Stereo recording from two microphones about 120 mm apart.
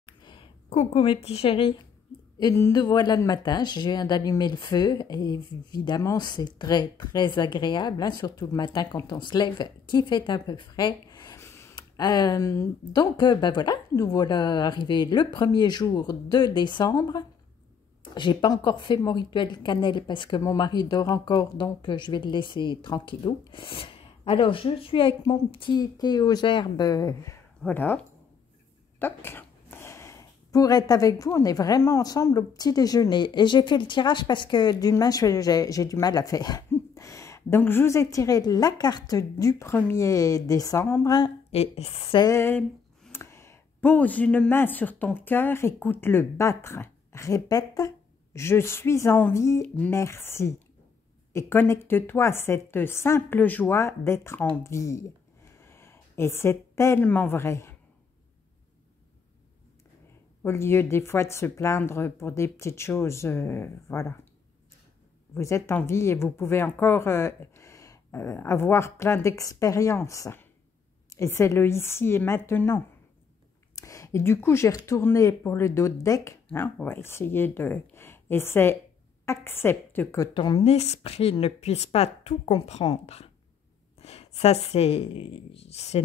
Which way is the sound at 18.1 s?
40° left (ahead or behind).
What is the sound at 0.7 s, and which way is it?
A woman's voice, 60° left (ahead or behind).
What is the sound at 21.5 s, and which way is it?
Speech, 40° left (ahead or behind).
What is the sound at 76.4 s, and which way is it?
Speech, 15° left (ahead or behind).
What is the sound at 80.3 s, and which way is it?
Speech, 45° left (ahead or behind).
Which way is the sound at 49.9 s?
20° left (ahead or behind).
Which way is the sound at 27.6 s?
15° left (ahead or behind).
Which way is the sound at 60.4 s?
20° left (ahead or behind).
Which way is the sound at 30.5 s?
30° left (ahead or behind).